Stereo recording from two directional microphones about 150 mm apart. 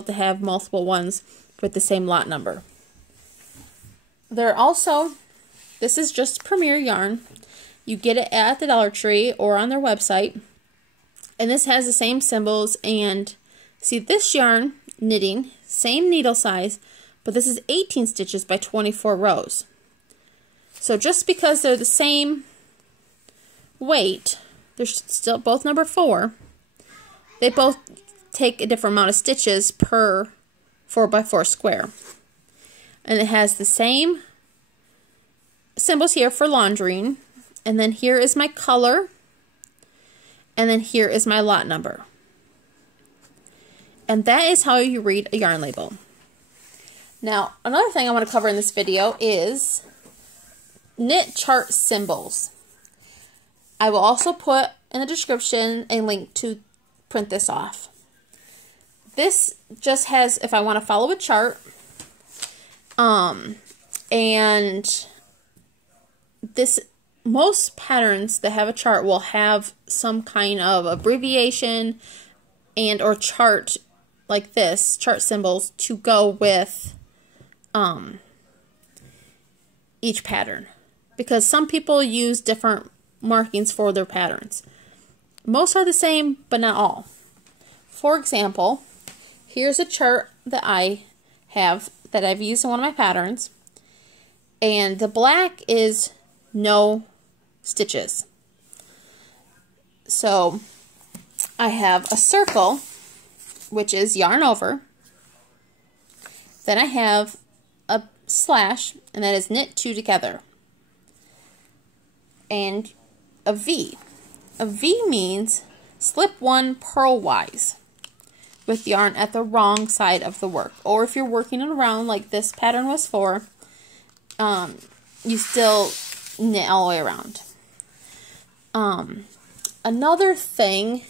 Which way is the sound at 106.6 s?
45° right (ahead or behind).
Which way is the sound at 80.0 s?
55° right (ahead or behind).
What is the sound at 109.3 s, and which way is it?
Speech, 40° right (ahead or behind).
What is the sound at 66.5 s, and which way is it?
A woman's voice, 50° right (ahead or behind).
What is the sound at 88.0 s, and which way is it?
A woman's voice, 40° right (ahead or behind).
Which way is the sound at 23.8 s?
40° right (ahead or behind).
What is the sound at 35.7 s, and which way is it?
A woman's voice, 55° right (ahead or behind).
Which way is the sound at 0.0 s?
45° right (ahead or behind).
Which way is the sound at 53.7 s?
45° right (ahead or behind).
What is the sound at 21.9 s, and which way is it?
Speech, 45° right (ahead or behind).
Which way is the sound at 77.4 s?
55° right (ahead or behind).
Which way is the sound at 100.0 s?
45° right (ahead or behind).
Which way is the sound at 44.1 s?
55° right (ahead or behind).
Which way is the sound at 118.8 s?
50° right (ahead or behind).